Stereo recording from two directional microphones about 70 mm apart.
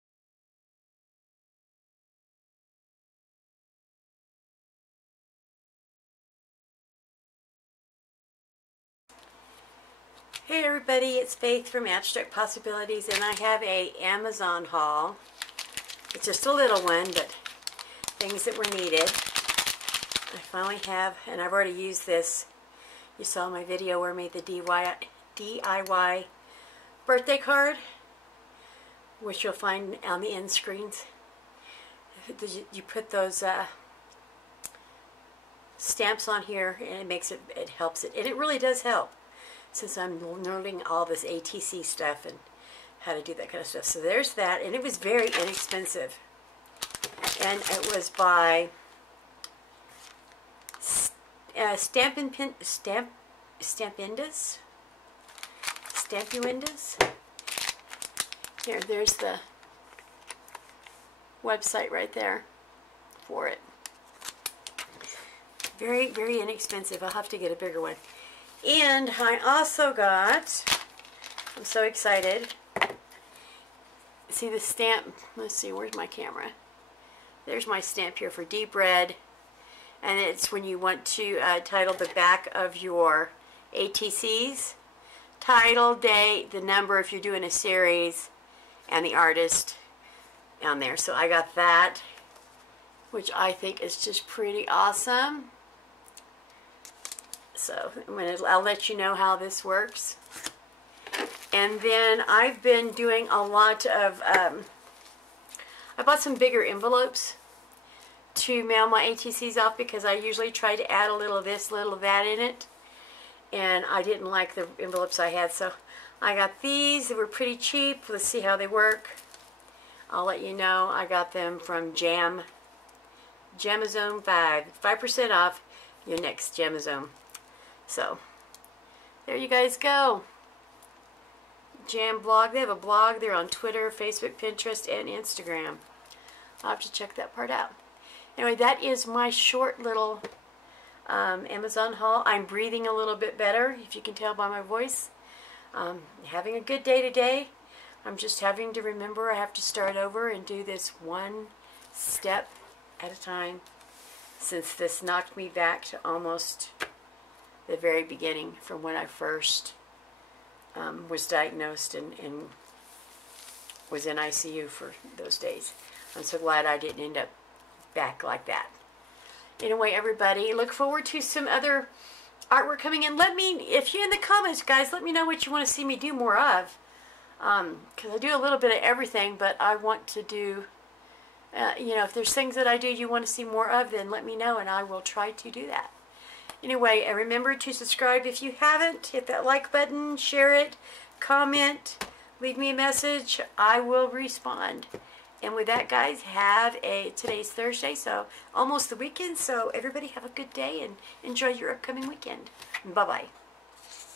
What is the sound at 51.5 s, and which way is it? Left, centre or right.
Speech, left.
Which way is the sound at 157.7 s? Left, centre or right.
Left.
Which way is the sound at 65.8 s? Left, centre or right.
Left.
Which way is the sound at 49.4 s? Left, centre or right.
Left.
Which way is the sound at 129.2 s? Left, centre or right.
Left.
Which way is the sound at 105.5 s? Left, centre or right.
Left.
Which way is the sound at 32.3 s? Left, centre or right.
Left.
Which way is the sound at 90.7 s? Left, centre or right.
Left.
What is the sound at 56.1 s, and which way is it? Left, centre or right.
Speech, centre.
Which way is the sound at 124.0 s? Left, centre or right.
Left.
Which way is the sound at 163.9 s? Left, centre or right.
Left.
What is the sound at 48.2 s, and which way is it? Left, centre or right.
Speech, left.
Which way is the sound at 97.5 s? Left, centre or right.
Left.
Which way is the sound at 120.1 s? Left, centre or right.
Left.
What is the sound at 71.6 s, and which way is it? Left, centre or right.
A woman's voice, left.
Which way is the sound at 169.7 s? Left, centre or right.
Left.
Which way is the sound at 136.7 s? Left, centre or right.
Left.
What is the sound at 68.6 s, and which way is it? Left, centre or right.
A woman's voice, left.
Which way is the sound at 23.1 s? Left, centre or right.
Left.